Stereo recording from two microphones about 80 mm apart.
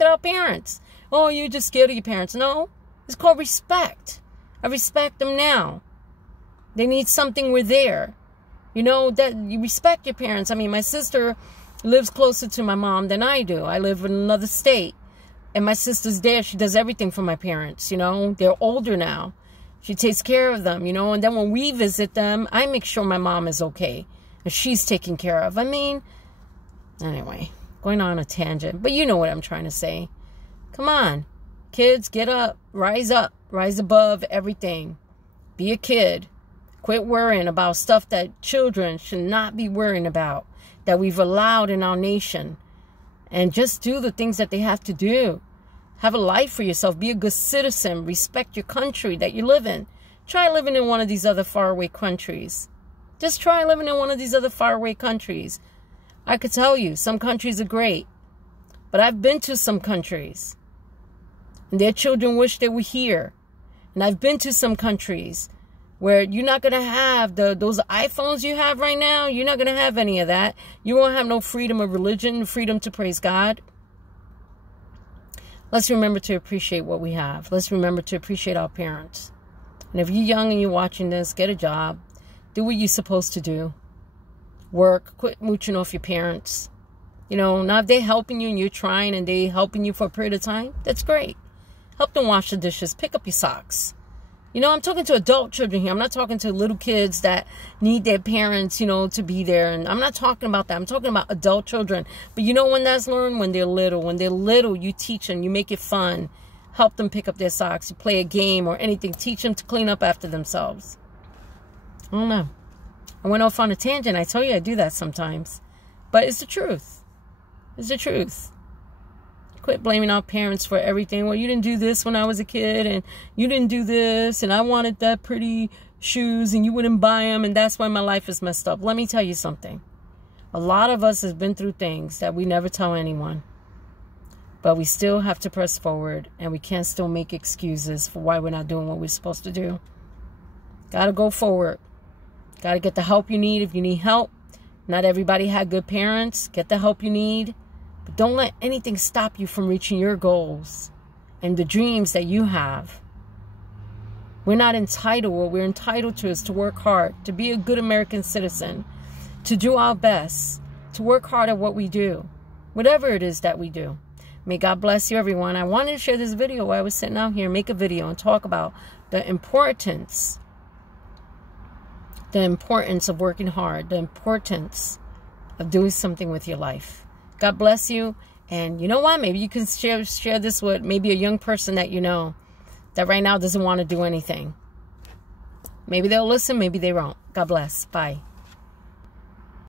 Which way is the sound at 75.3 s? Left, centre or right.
Right.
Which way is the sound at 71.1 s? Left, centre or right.
Right.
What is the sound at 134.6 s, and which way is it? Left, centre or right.
Speech, right.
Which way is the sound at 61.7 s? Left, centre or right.
Right.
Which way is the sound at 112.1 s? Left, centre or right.
Right.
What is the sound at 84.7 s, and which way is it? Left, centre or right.
Speech, right.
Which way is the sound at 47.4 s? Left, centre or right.
Right.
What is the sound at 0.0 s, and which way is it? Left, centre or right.
Speech, right.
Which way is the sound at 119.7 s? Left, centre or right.
Right.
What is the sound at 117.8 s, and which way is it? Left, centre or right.
Speech, right.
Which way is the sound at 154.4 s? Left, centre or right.
Right.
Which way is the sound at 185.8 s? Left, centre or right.
Right.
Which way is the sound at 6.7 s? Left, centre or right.
Right.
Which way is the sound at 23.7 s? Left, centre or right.
Right.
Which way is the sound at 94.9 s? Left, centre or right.
Right.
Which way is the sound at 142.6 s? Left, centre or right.
Right.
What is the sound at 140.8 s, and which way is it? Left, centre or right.
Speech, right.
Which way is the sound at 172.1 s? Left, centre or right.
Right.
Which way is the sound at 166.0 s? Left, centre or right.
Right.